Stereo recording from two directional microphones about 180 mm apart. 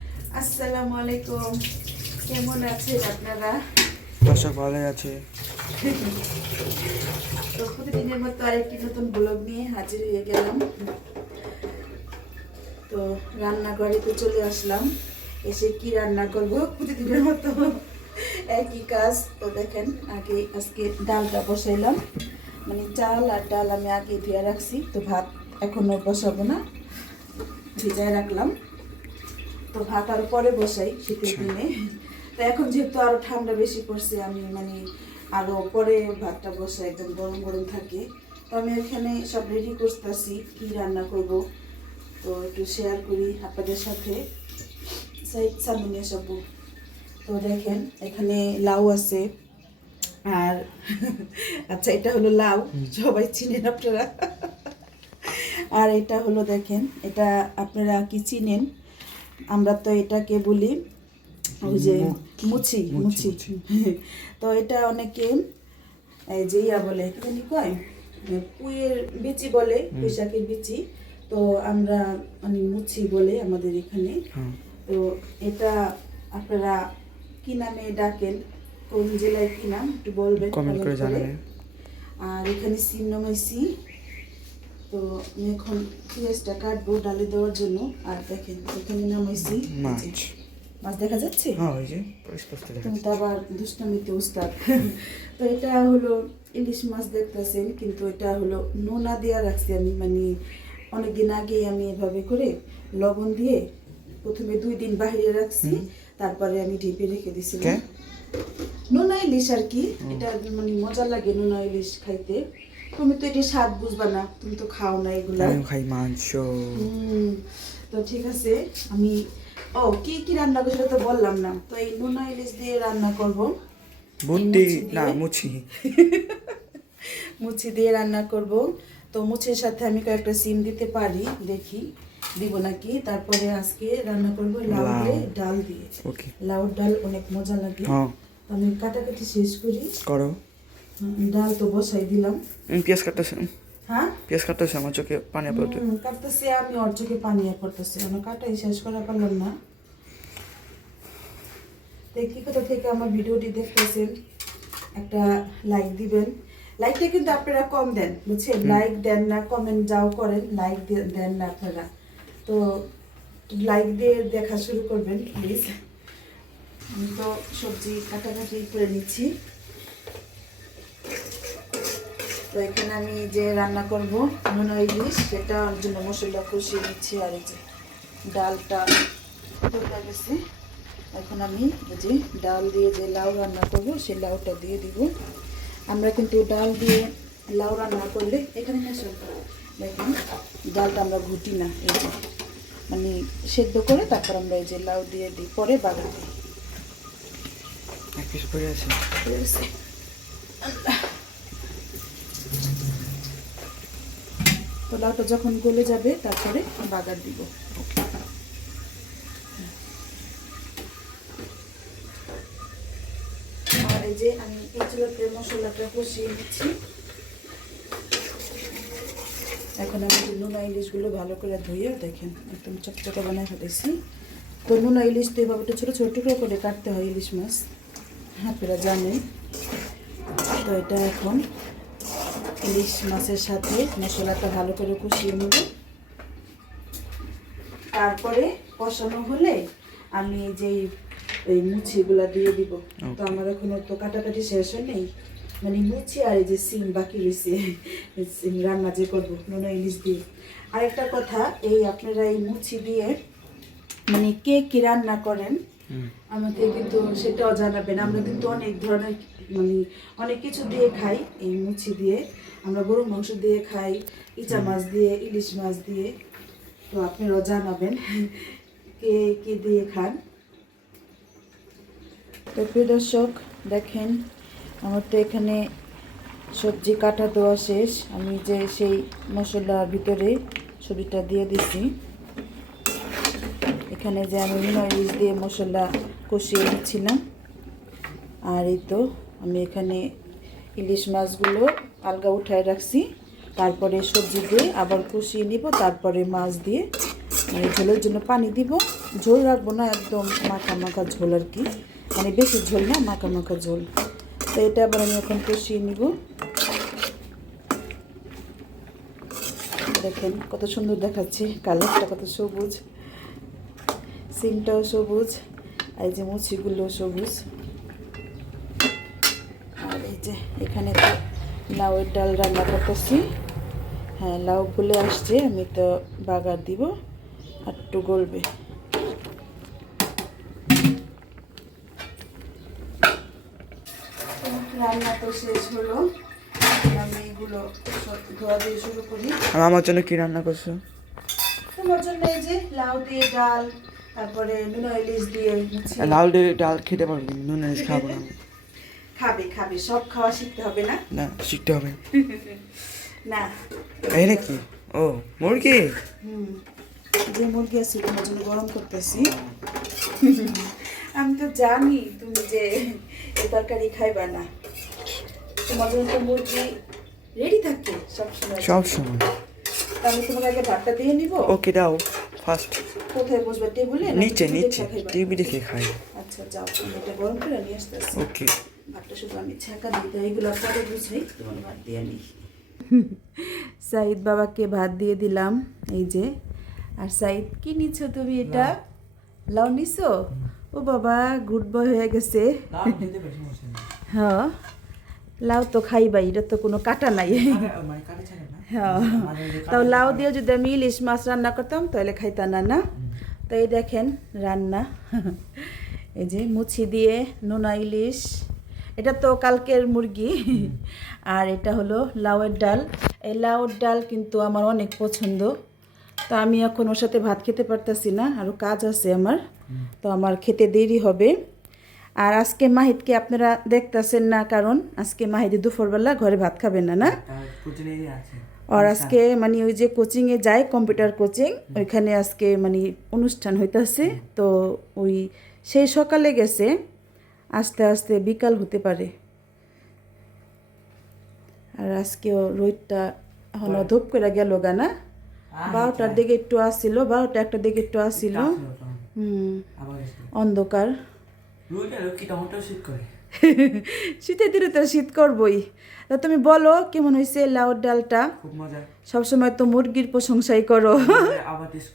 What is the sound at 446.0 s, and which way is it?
Speech, centre (ahead or behind).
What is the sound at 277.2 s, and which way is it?
Speech, 10° left (ahead or behind).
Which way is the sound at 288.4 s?
15° left (ahead or behind).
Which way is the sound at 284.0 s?
10° left (ahead or behind).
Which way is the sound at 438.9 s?
10° right (ahead or behind).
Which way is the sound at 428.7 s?
Centre (ahead or behind).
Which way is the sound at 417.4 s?
10° right (ahead or behind).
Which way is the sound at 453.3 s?
Centre (ahead or behind).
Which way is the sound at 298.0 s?
15° left (ahead or behind).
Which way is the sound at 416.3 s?
10° left (ahead or behind).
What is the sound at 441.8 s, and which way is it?
Speech, centre (ahead or behind).